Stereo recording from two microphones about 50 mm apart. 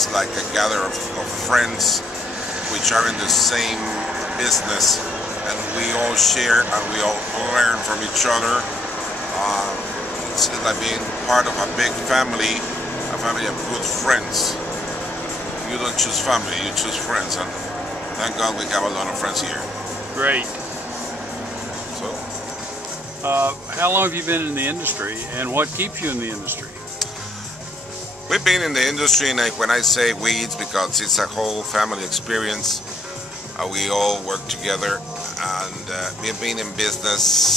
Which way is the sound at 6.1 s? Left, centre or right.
Centre.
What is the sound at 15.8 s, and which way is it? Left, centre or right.
Speech, centre.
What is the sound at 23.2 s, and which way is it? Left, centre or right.
Speech, right.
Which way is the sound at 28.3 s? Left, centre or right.
Centre.